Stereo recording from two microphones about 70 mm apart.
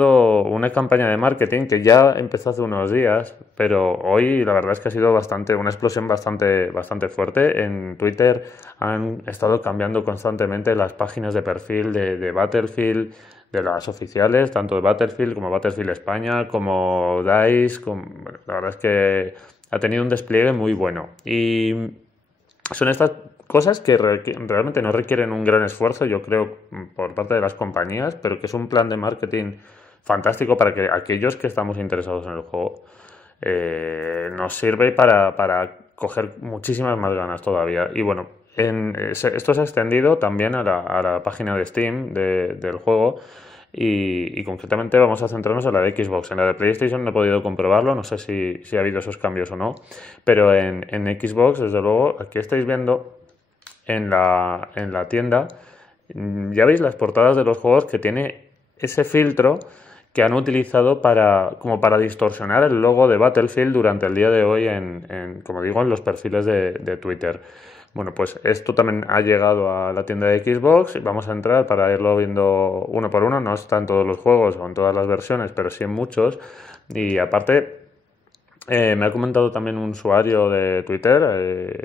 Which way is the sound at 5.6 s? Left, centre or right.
Left.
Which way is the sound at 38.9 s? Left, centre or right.
Left.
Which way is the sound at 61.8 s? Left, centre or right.
Left.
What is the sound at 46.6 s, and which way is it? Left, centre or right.
Speech, left.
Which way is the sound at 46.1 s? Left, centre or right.
Centre.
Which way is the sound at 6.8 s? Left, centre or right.
Left.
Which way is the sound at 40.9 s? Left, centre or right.
Centre.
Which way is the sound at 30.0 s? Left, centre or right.
Left.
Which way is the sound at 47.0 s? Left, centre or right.
Centre.